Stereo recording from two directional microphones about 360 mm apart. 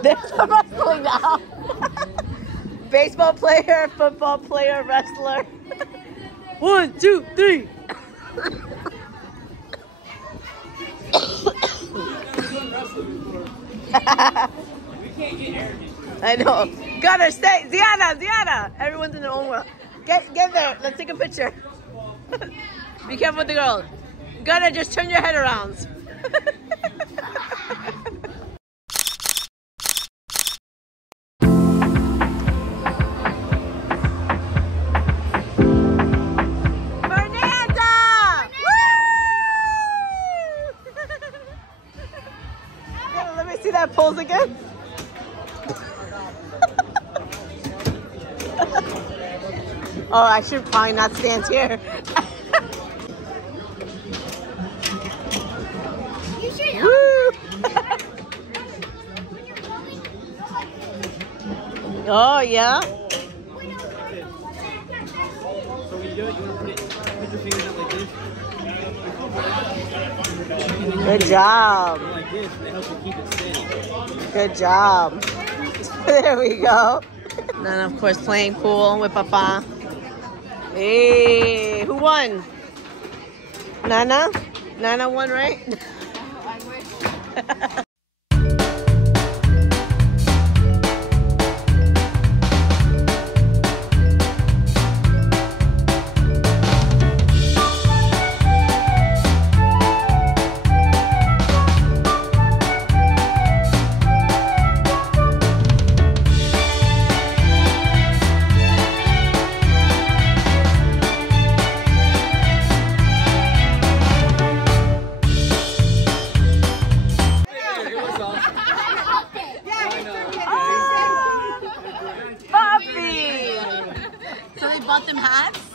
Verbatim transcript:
There's a wrestling now. Baseball player, football player, wrestler. One, two, three. I know. Gotta stay. Ziana, Ziana. Everyone's in their own world. Get, get there. Let's take a picture. Be careful with the girl. Gotta just turn your head around. That pose again. Oh, I should probably not stand here. You should. Woo. Oh yeah. So when you do it, you want to put, it, put your fingers up like this. Good job. Like this, and it helps you keep it steady. Good job. There we go. And then, of course, playing pool with Papa. Hey, who won? Nana? Nana won, right? Oh, I wish. Bought them hats?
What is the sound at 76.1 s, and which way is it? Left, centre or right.
Speech, centre.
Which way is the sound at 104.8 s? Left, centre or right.
Centre.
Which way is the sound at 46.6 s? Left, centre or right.
Centre.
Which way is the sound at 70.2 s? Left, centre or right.
Left.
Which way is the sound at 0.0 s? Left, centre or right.
Centre.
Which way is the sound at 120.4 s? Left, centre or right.
Centre.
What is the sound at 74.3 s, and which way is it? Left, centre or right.
Speech, centre.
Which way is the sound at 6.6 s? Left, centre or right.
Centre.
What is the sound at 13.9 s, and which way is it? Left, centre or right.
A man's voice, centre.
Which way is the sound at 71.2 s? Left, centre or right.
Centre.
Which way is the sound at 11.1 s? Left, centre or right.
Centre.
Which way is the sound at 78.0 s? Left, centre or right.
Centre.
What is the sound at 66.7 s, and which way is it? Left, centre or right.
Speech, left.